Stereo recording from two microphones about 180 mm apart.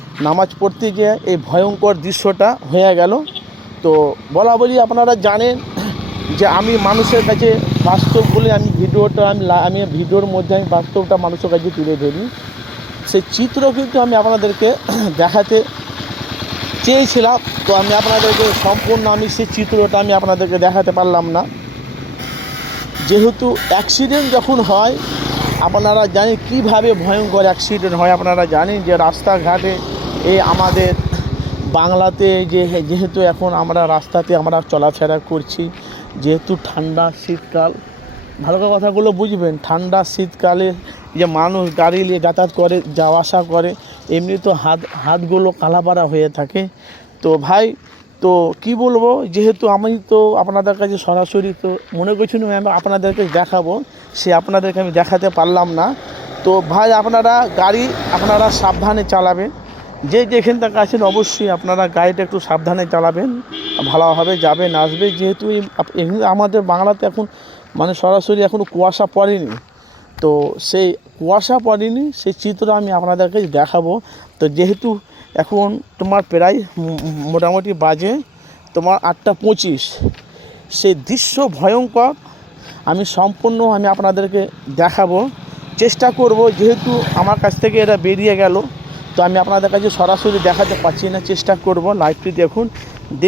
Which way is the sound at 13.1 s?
30° right (ahead or behind).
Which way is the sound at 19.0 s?
35° right (ahead or behind).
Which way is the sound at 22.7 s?
85° right.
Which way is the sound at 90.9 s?
30° right (ahead or behind).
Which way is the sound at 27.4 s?
20° right (ahead or behind).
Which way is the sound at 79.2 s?
35° right (ahead or behind).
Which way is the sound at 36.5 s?
40° right (ahead or behind).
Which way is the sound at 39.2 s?
30° right (ahead or behind).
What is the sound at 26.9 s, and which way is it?
Speech, 50° right (ahead or behind).